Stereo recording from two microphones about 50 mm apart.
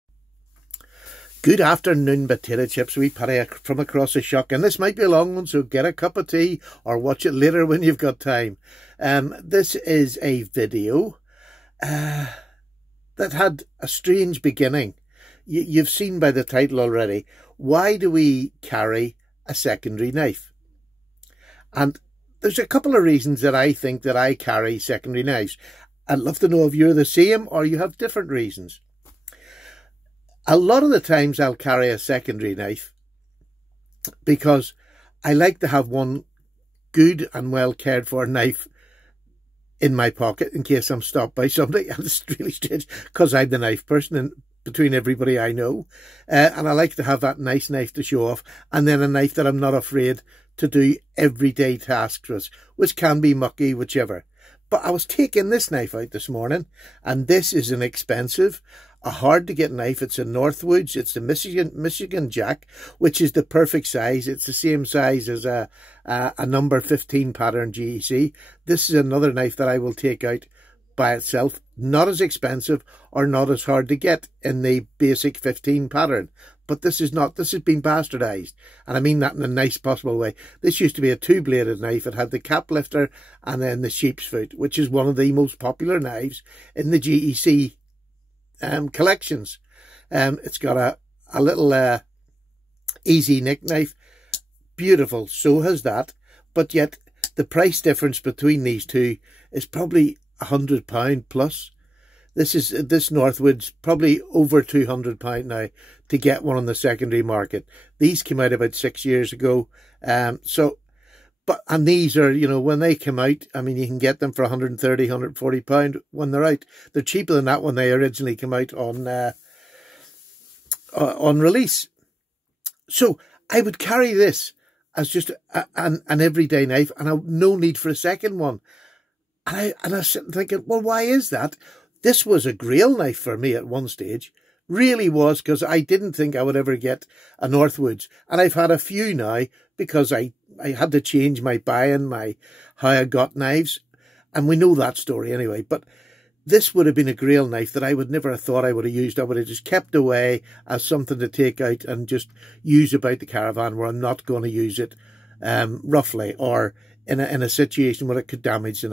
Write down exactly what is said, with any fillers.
Good afternoon, potato chips, wee Paddy from across the shuck, and this might be a long one, so get a cup of tea or watch it later when you've got time. Um, this is a video uh, that had a strange beginning. Y you've seen by the title already. Why do we carry a secondary knife? And there's a couple of reasons that I think that I carry secondary knives. I'd love to know if you're the same or you have different reasons. A lot of the times I'll carry a secondary knife because I like to have one good and well cared for knife in my pocket in case I'm stopped by somebody. And it's really strange because I'm the knife person in between everybody I know. Uh, and I like to have that nice knife to show off, and then a knife that I'm not afraid to do everyday tasks with, which can be mucky, whichever. But I was taking this knife out this morning, and this is an expensive, a hard to get knife. It's a Northwoods. It's the Michigan Michigan Jack, which is the perfect size. It's the same size as a, a, a number fifteen pattern G E C. This is another knife that I will take out by itself. Not as expensive or not as hard to get in the basic fifteen pattern. But this is not. This has been bastardized. And I mean that in a nice possible way. This used to be a two-bladed knife. It had the cap lifter and then the sheep's foot, which is one of the most popular knives in the G E C um, collections. Um, it's got a, a little uh, easy nick knife. Beautiful. So has that. But yet the price difference between these two is probably a hundred pound plus. This is this Northwoods probably over two hundred pound now to get one on the secondary market. These came out about six years ago. Um, so, but and these are, you know, when they come out, I mean, you can get them for a hundred and thirty, a hundred and forty pound when they're out. They're cheaper than that when they originally came out on uh, on release. So I would carry this as just a, an an everyday knife, and I have no need for a second one. And I and I was sitting thinking, well, why is that? This was a grail knife for me at one stage. Really was, because I didn't think I would ever get a Northwoods. And I've had a few now because I, I had to change my buying, my how I got knives. And we know that story anyway. But this would have been a grail knife that I would never have thought I would have used. I would have just kept away as something to take out and just use about the caravan where I'm not going to use it um, roughly or in a, in a situation where it could damage the knife.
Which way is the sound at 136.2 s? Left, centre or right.
Centre.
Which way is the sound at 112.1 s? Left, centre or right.
Right.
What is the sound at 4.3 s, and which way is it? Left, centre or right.
Speech, right.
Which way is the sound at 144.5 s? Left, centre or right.
Centre.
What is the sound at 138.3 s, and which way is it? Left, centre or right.
Speech, centre.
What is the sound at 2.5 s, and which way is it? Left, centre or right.
Speech, centre.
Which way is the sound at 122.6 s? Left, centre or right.
Centre.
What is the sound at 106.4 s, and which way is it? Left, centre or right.
Speech, right.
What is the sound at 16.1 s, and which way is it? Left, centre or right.
Speech, centre.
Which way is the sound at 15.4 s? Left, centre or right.
Right.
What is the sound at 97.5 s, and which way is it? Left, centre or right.
Speech, centre.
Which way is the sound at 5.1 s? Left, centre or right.
Right.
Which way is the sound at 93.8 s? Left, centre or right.
Centre.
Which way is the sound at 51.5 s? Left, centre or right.
Centre.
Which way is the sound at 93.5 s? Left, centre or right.
Centre.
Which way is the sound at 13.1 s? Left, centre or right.
Centre.